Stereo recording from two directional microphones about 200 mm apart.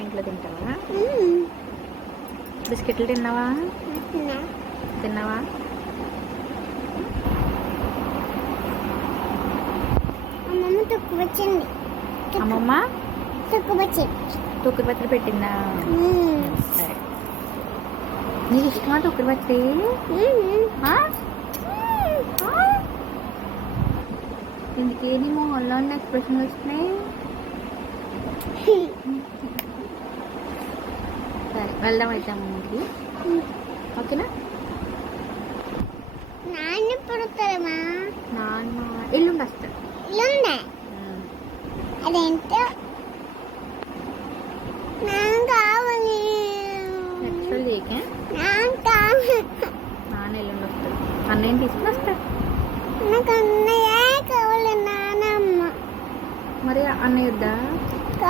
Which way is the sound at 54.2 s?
Centre (ahead or behind).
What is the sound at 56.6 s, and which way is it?
A woman's voice, 15° left (ahead or behind).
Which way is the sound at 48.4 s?
Centre (ahead or behind).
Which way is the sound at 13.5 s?
15° left (ahead or behind).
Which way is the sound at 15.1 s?
5° left (ahead or behind).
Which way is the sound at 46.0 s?
5° left (ahead or behind).